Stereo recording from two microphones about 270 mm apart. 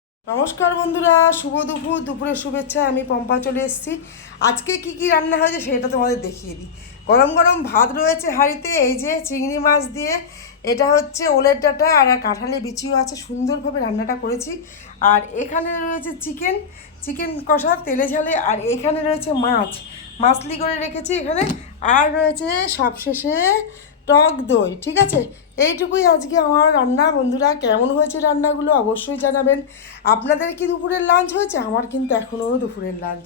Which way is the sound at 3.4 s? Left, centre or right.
Centre.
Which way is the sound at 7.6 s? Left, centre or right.
Centre.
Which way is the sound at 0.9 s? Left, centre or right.
Centre.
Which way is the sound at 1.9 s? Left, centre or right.
Left.